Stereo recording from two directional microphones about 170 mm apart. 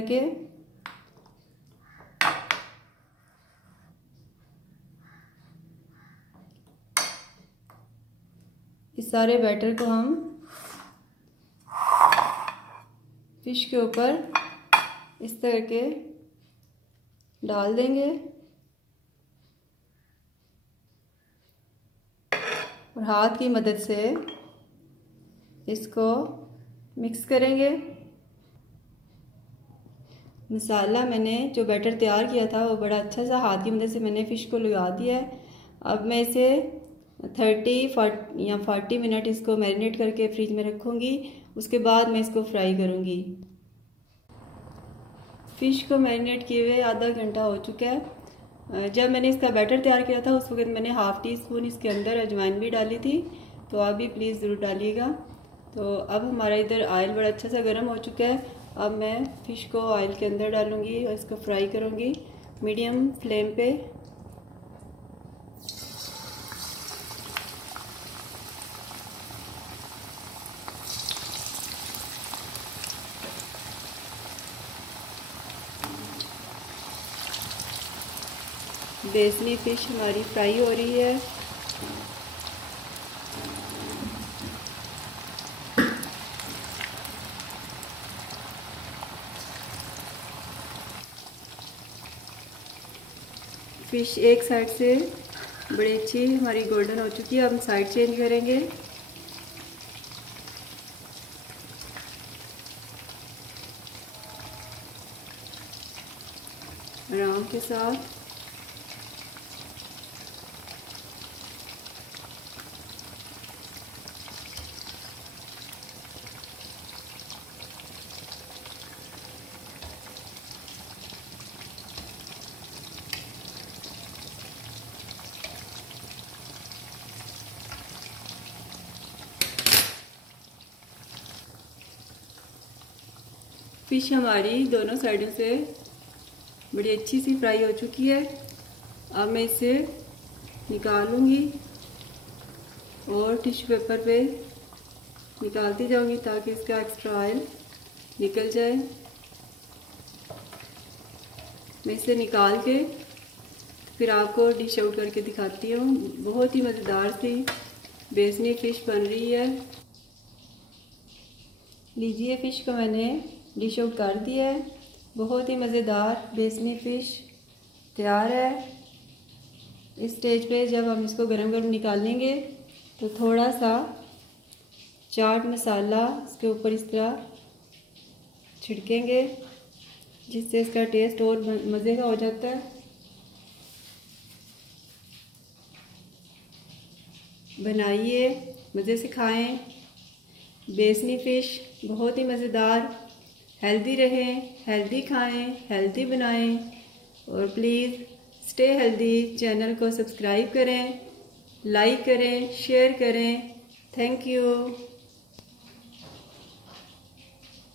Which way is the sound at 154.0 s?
65° left (ahead or behind).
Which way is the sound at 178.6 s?
45° left (ahead or behind).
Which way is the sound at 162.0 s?
30° left (ahead or behind).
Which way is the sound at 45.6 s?
35° left (ahead or behind).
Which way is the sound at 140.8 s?
70° left (ahead or behind).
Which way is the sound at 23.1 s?
25° left (ahead or behind).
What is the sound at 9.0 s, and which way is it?
A woman's voice, 30° left (ahead or behind).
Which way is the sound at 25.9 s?
30° left (ahead or behind).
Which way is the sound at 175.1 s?
40° left (ahead or behind).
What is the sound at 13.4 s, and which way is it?
Speech, 30° left (ahead or behind).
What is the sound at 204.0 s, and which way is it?
A woman's voice, 50° left (ahead or behind).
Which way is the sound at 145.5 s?
65° left (ahead or behind).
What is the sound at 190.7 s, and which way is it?
A woman's voice, 45° left (ahead or behind).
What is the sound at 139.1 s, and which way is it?
Speech, 60° left (ahead or behind).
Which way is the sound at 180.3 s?
45° left (ahead or behind).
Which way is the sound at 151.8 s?
65° left (ahead or behind).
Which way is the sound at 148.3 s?
60° left (ahead or behind).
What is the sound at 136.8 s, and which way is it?
A woman's voice, 55° left (ahead or behind).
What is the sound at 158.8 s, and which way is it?
Speech, 60° left (ahead or behind).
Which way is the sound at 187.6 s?
50° left (ahead or behind).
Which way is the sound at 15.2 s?
30° left (ahead or behind).